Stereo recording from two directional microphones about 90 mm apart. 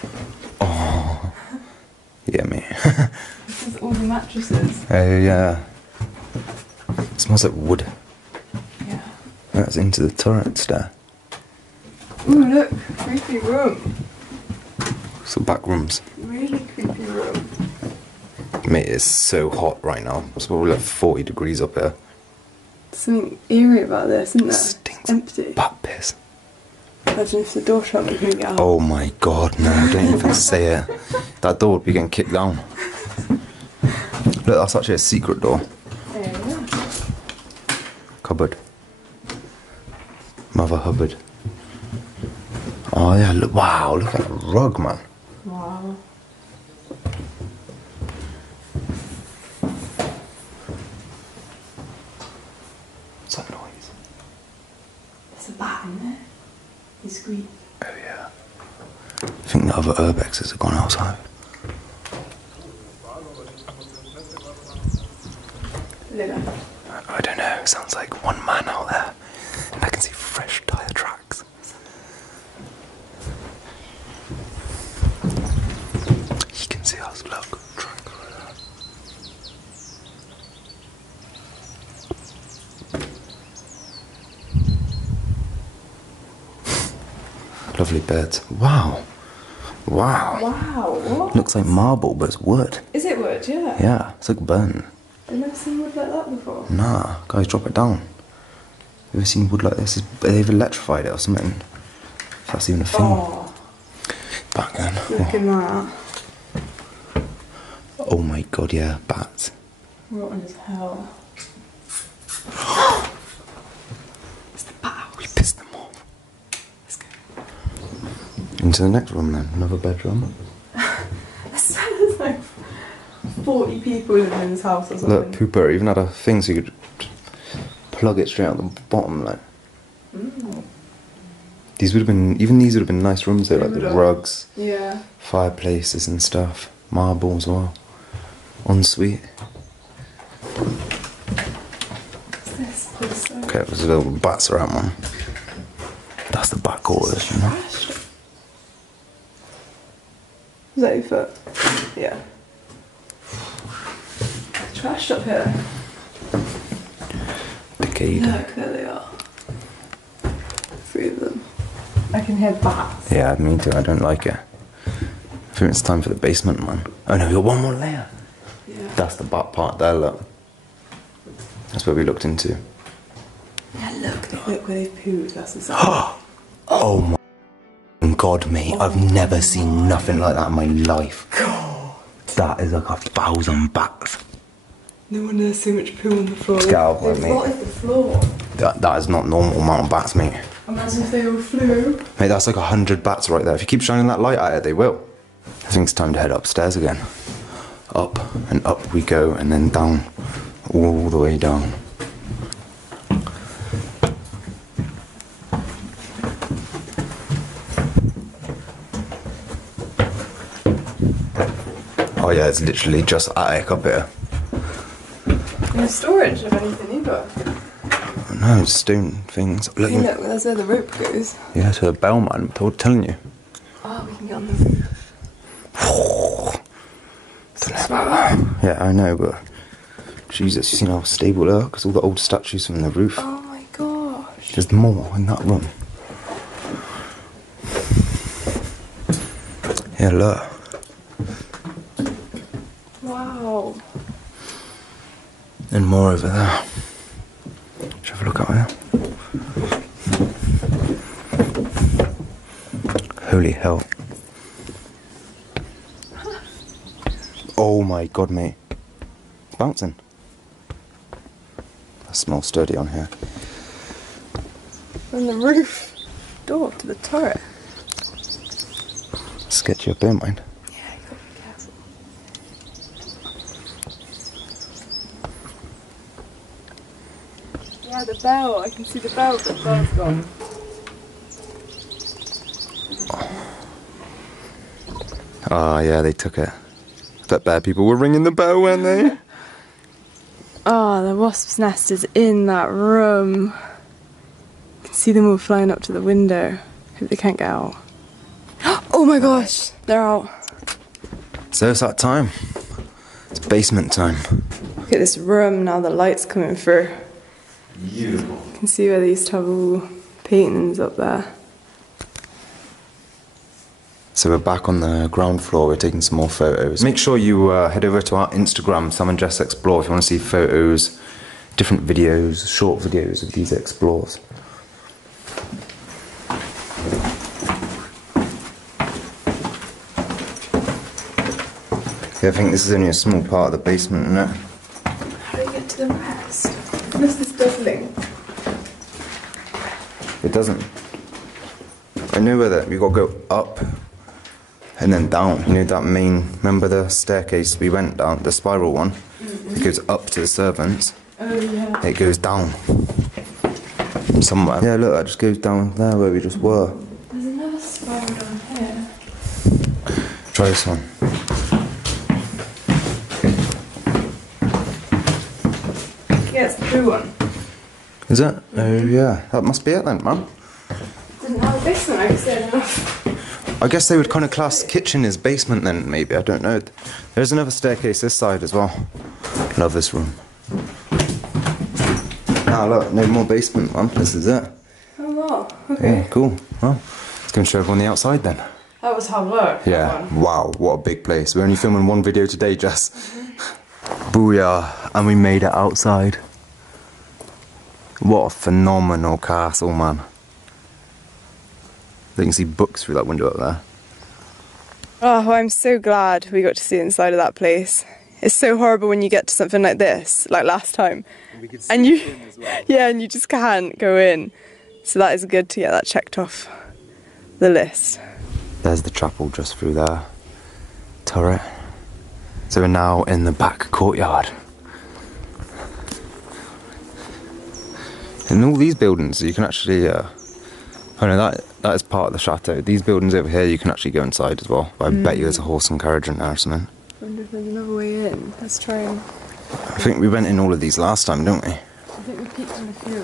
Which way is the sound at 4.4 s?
5° left (ahead or behind).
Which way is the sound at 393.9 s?
Centre (ahead or behind).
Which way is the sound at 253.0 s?
5° left (ahead or behind).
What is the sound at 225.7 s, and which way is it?
Dog, centre (ahead or behind).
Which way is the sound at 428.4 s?
Centre (ahead or behind).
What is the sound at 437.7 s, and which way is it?
Speech, 40° left (ahead or behind).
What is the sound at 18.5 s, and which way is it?
Speech, 5° left (ahead or behind).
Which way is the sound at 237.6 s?
10° left (ahead or behind).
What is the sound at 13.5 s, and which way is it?
Speech, centre (ahead or behind).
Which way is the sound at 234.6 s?
15° left (ahead or behind).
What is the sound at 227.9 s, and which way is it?
Dog, 20° left (ahead or behind).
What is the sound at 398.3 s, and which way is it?
Speech, centre (ahead or behind).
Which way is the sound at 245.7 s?
5° left (ahead or behind).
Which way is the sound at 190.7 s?
Centre (ahead or behind).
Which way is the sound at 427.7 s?
Centre (ahead or behind).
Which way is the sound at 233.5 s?
30° left (ahead or behind).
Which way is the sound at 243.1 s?
20° left (ahead or behind).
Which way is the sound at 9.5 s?
10° left (ahead or behind).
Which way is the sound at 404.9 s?
5° left (ahead or behind).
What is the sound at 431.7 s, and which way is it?
Speech, 15° left (ahead or behind).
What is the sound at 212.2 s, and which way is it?
Speech, 10° left (ahead or behind).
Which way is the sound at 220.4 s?
35° left (ahead or behind).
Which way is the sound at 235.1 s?
30° left (ahead or behind).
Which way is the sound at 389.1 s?
10° right (ahead or behind).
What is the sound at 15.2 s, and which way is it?
Speech, 5° left (ahead or behind).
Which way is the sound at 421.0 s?
5° right (ahead or behind).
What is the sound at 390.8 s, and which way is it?
Speech, 35° right (ahead or behind).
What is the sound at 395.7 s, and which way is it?
Speech, 35° left (ahead or behind).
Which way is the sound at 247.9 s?
20° left (ahead or behind).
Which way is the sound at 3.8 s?
20° left (ahead or behind).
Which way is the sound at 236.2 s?
5° left (ahead or behind).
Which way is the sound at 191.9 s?
Centre (ahead or behind).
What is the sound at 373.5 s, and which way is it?
A man's voice, centre (ahead or behind).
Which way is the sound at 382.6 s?
5° right (ahead or behind).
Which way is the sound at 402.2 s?
5° right (ahead or behind).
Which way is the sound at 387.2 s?
35° right (ahead or behind).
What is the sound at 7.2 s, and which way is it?
Speech, 5° left (ahead or behind).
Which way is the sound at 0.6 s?
10° left (ahead or behind).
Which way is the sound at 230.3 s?
5° left (ahead or behind).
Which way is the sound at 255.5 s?
10° right (ahead or behind).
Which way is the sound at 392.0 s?
40° right (ahead or behind).